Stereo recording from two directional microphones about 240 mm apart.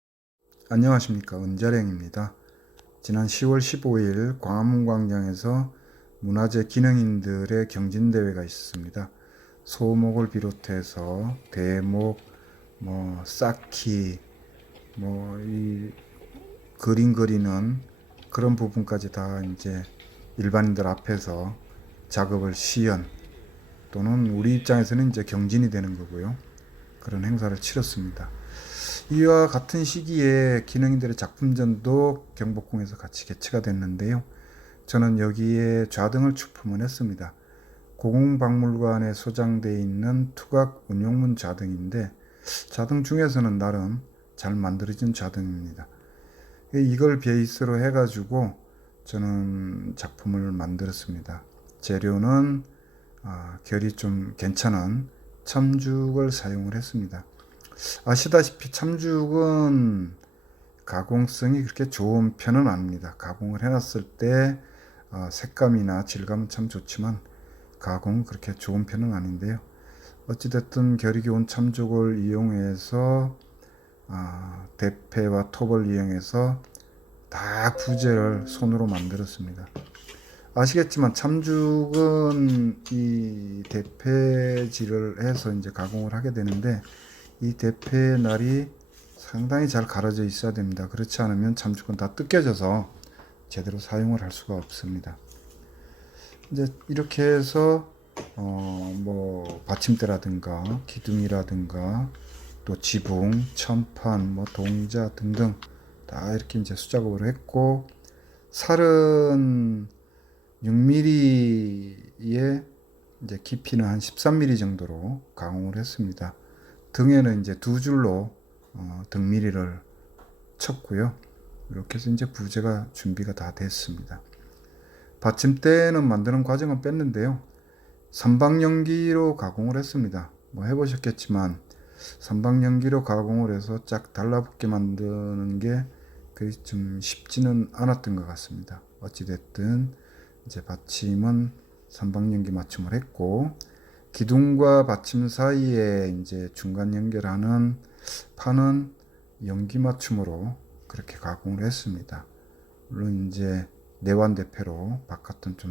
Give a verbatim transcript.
안녕하십니까, 은자랭입니다. 지난 시월 십오일 광화문광장에서 문화재 기능인들의 경진대회가 있었습니다. 소목을 비롯해서 대목, 뭐 쌓기, 뭐 이 그림 그리는 그런 부분까지 다 이제 일반인들 앞에서 작업을 시연 또는 우리 입장에서는 이제 경진이 되는 거고요. 그런 행사를 치렀습니다. 이와 같은 시기에 기능인들의 작품전도 경복궁에서 같이 개최가 됐는데요. 저는 여기에 좌등을 출품을 했습니다. 고궁박물관에 소장되어 있는 투각 운용문 좌등인데 좌등 중에서는 나름 잘 만들어진 좌등입니다. 이걸 베이스로 해가지고 저는 작품을 만들었습니다. 재료는 아, 결이 좀 괜찮은 참죽을 사용을 했습니다. 아시다시피 참죽은 가공성이 그렇게 좋은 편은 아닙니다. 가공을 해놨을 때 어, 색감이나 질감은 참 좋지만 가공은 그렇게 좋은 편은 아닌데요. 어찌됐든 결이 좋은 참죽을 이용해서 어, 대패와 톱을 이용해서 다 부재를 손으로 만들었습니다. 아시겠지만 참죽은 이 대패질을 해서 이제 가공을 하게 되는데 이 대패의 날이 상당히 잘 갈아져 있어야 됩니다. 그렇지 않으면 참죽은 다 뜯겨져서 제대로 사용을 할 수가 없습니다. 이제 이렇게 해서 어 뭐 받침대라든가 기둥이라든가 또 지붕, 천판, 뭐 동자 등등 다 이렇게 이제 수작업을 했고, 살은 육 밀리미터의 이제 깊이는 한 십삼 밀리미터 정도로 가공을 했습니다. 등에는 이제 두 줄로 어, 등밀이를 쳤고요. 이렇게 해서 이제 부재가 준비가 다 됐습니다. 받침대는 만드는 과정은 뺐는데요. 삼방연기로 가공을 했습니다. 뭐 해보셨겠지만 삼방연기로 가공을 해서 쫙 달라붙게 만드는 게 그리 좀 쉽지는 않았던 것 같습니다. 어찌됐든 이제 받침은 삼방연기 맞춤을 했고, 기둥과 받침 사이에 이제 중간 연결하는 판은 연기 맞춤으로 그렇게 가공을 했습니다. 물론 이제 내완대패로 바깥은 좀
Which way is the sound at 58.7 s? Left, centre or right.
Centre.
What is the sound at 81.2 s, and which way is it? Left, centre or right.
Speech, centre.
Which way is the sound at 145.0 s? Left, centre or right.
Centre.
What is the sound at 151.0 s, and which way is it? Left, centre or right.
Speech, centre.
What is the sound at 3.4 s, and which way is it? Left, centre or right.
Speech, centre.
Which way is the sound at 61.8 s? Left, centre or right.
Centre.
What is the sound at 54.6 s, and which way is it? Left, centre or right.
Speech, centre.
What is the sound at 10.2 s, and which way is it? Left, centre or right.
Speech, centre.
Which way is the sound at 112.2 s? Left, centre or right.
Centre.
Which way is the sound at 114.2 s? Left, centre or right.
Centre.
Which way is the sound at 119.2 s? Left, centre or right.
Centre.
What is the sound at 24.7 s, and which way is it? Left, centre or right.
Speech, centre.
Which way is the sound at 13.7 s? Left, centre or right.
Centre.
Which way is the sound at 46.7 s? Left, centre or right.
Centre.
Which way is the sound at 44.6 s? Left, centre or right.
Centre.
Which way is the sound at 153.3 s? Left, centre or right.
Centre.